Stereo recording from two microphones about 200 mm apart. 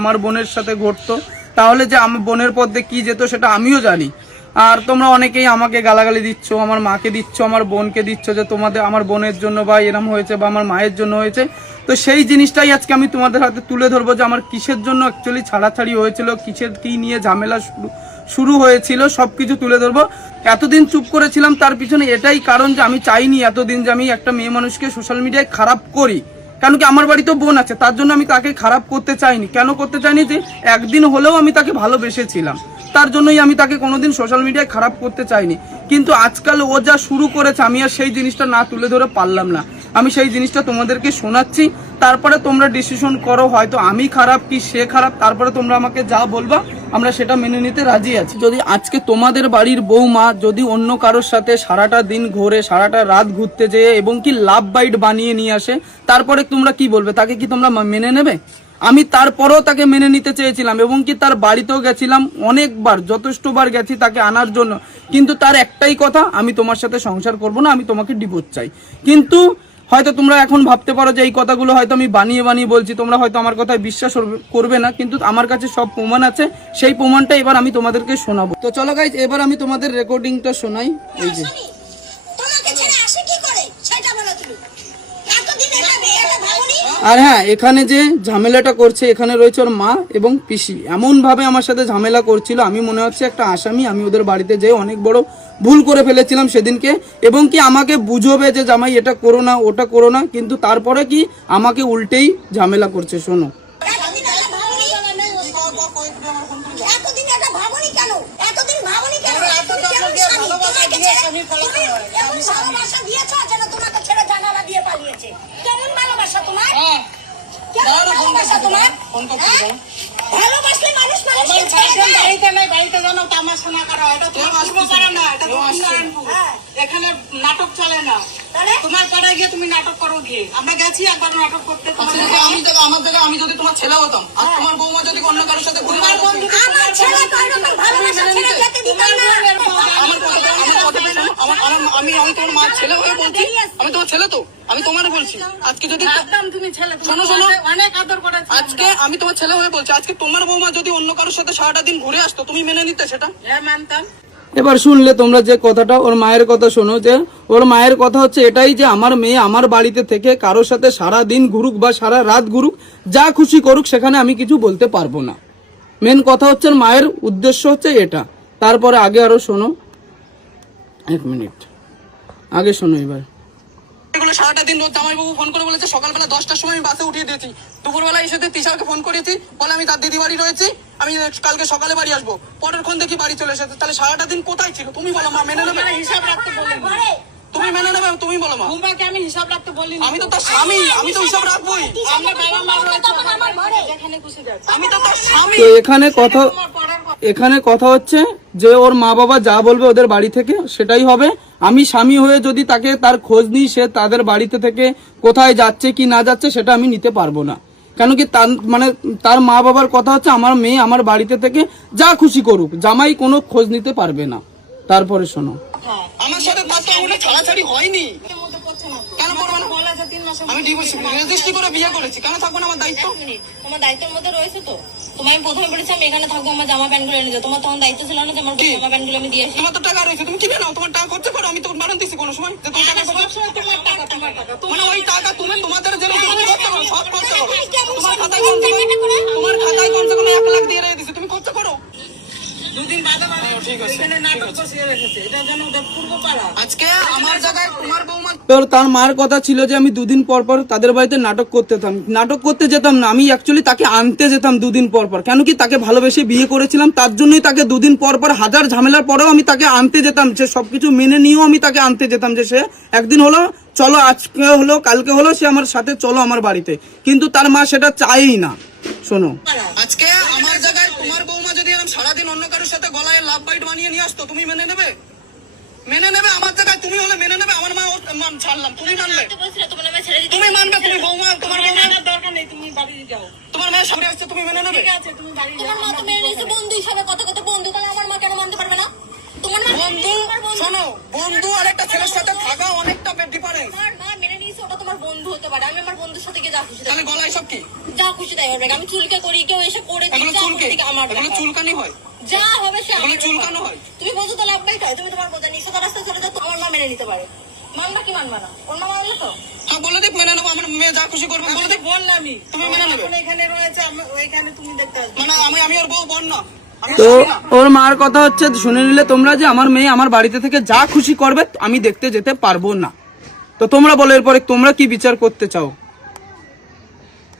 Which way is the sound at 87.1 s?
Centre (ahead or behind).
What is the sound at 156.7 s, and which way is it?
Speech, 25° right (ahead or behind).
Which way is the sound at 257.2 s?
5° right (ahead or behind).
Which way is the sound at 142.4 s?
45° right (ahead or behind).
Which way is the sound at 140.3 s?
45° right (ahead or behind).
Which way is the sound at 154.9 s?
25° right (ahead or behind).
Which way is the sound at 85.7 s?
30° right (ahead or behind).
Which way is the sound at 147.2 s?
25° right (ahead or behind).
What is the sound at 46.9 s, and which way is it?
A man's voice, 5° right (ahead or behind).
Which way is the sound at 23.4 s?
5° right (ahead or behind).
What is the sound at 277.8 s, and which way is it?
A man's voice, 25° right (ahead or behind).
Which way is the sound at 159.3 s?
Centre (ahead or behind).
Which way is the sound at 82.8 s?
25° right (ahead or behind).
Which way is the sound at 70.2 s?
5° right (ahead or behind).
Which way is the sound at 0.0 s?
5° right (ahead or behind).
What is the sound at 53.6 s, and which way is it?
Speech, 5° right (ahead or behind).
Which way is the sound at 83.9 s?
20° right (ahead or behind).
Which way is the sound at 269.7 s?
25° right (ahead or behind).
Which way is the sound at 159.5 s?
20° right (ahead or behind).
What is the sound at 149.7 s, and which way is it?
Speech, 40° right (ahead or behind).